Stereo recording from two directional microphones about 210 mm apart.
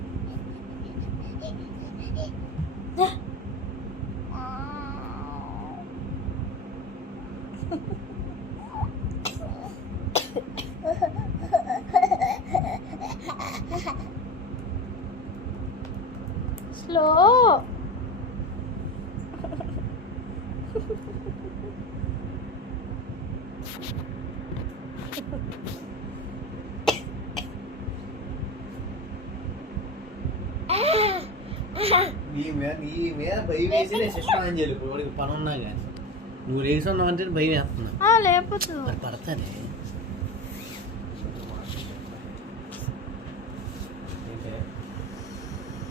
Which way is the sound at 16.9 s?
20° left (ahead or behind).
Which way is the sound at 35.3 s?
40° right (ahead or behind).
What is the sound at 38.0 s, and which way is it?
Speech, 15° left (ahead or behind).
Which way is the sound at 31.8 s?
30° right (ahead or behind).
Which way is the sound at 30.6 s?
30° right (ahead or behind).